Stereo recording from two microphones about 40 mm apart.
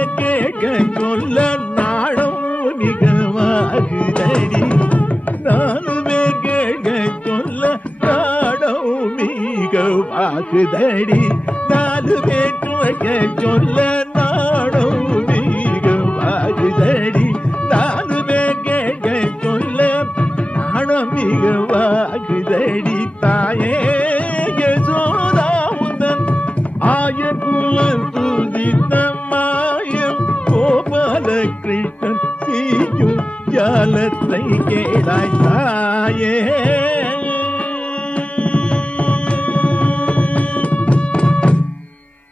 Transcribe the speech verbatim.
கேட்க சொல்ல நாடம் மிகவாகுதடி நாலு பேர் கேட்க சொல்ல நாடம் மிகவாகுதடி நாலு பேர் கேட்க சொல்ல நாடம் மிகவாகுதடி நாலு பேர் கேட்க சொல்ல நாடம் மிகவாகுதடி தாயே யசோதா உந்தன் ஆய குலத்துதித்த மாயம் கோபால கிருஷ்ணன் செய்யும் ஜாலத்தை கேளாய் தாயே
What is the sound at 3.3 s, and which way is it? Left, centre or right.
Music, left.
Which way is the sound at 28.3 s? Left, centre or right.
Left.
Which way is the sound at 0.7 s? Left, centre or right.
Left.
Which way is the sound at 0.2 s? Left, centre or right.
Left.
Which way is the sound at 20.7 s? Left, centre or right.
Left.